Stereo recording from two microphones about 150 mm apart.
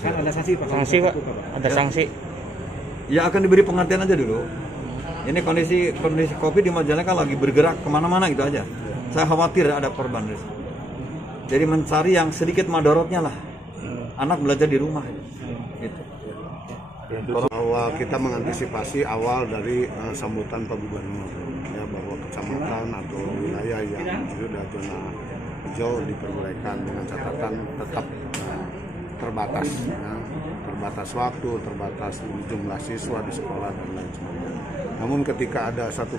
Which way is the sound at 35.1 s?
10° left (ahead or behind).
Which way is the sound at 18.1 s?
20° left (ahead or behind).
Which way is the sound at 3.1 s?
Centre (ahead or behind).